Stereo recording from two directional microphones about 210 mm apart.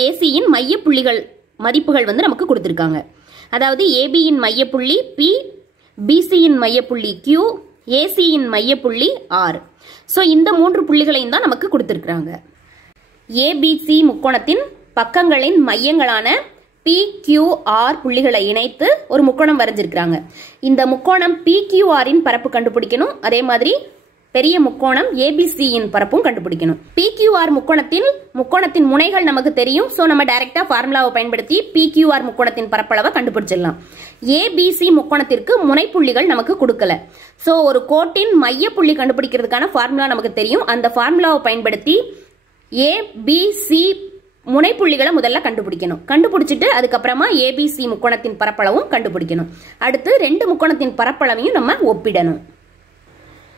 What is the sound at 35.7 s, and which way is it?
A woman's voice, 10° right (ahead or behind).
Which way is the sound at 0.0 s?
20° right (ahead or behind).